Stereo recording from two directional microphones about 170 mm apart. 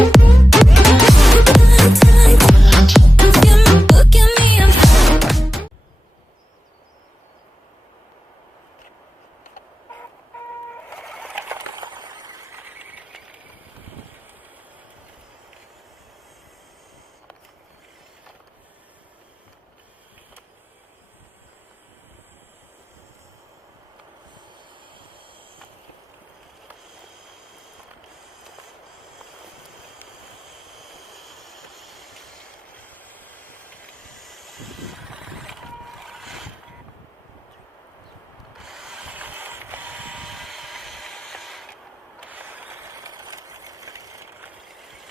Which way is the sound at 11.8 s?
25° right (ahead or behind).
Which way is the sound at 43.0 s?
20° right (ahead or behind).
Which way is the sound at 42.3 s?
10° right (ahead or behind).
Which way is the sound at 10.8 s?
5° left (ahead or behind).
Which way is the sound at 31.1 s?
Centre (ahead or behind).